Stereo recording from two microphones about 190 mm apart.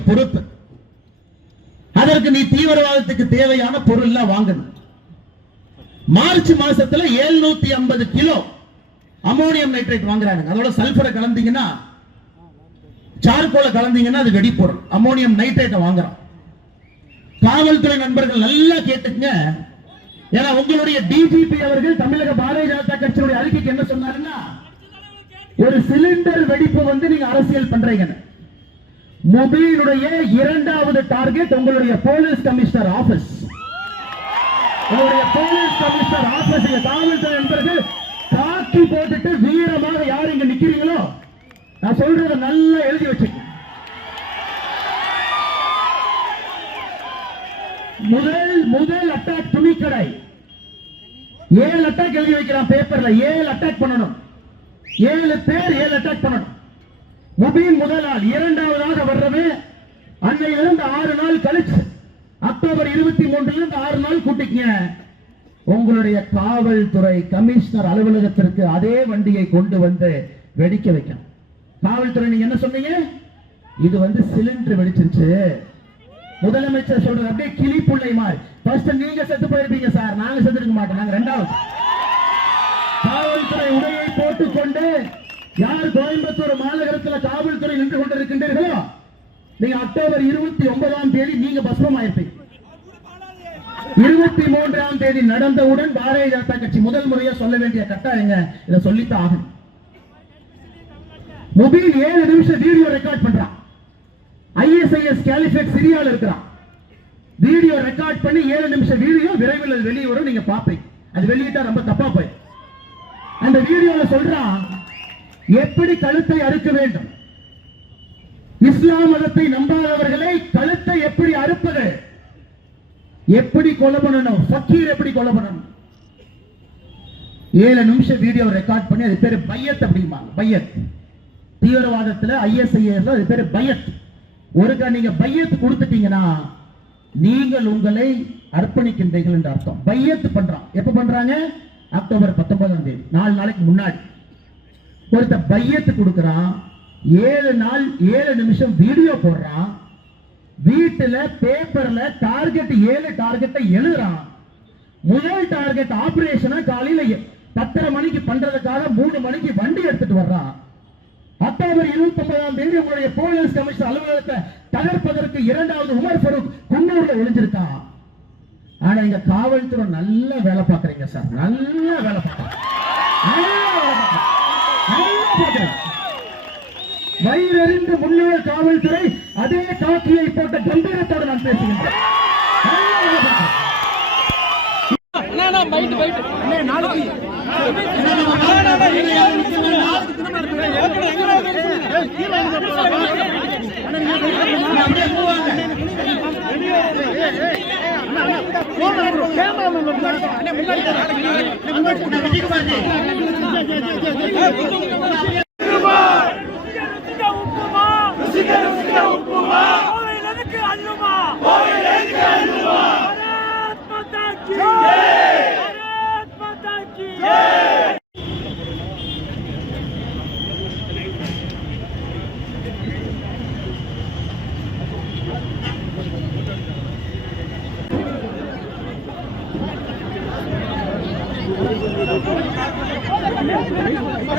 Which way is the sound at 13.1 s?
60° right (ahead or behind).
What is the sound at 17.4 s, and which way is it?
A man's voice, 60° right (ahead or behind).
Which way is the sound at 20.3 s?
60° right (ahead or behind).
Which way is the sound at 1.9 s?
60° right (ahead or behind).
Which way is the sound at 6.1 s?
60° right (ahead or behind).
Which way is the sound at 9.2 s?
60° right (ahead or behind).